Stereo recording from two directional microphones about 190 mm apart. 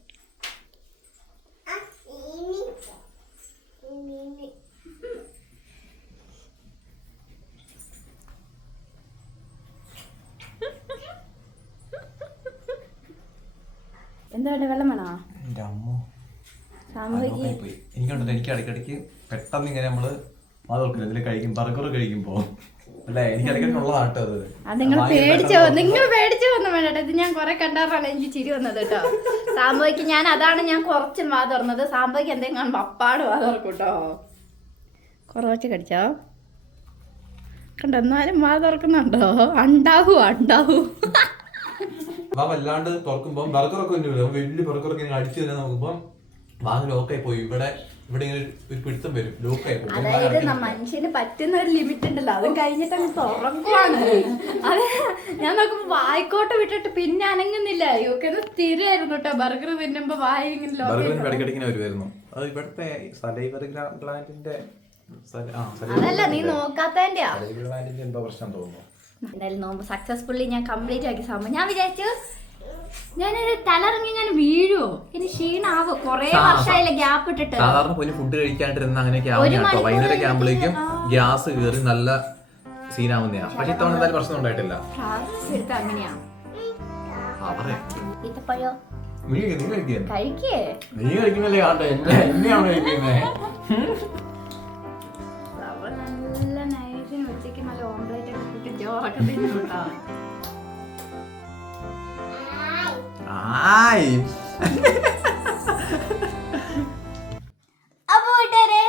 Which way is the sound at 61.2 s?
10° left (ahead or behind).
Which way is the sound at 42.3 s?
5° left (ahead or behind).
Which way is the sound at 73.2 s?
5° left (ahead or behind).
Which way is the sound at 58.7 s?
20° right (ahead or behind).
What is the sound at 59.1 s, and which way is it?
A woman's voice, 5° right (ahead or behind).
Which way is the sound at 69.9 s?
Centre (ahead or behind).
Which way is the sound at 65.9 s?
Centre (ahead or behind).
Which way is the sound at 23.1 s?
10° left (ahead or behind).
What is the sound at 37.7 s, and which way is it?
A woman's voice, 45° right (ahead or behind).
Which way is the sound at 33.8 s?
45° right (ahead or behind).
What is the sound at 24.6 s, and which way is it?
A woman's voice, 15° right (ahead or behind).